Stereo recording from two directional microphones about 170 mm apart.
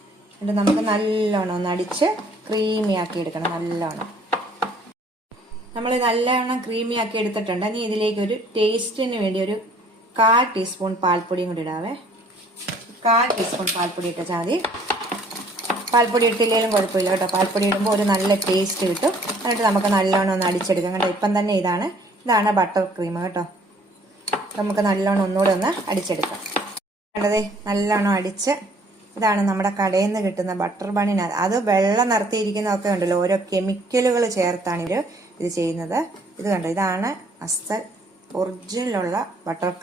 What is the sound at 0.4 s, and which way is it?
A woman's voice, 30° right (ahead or behind).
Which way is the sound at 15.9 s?
20° right (ahead or behind).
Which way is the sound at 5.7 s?
30° right (ahead or behind).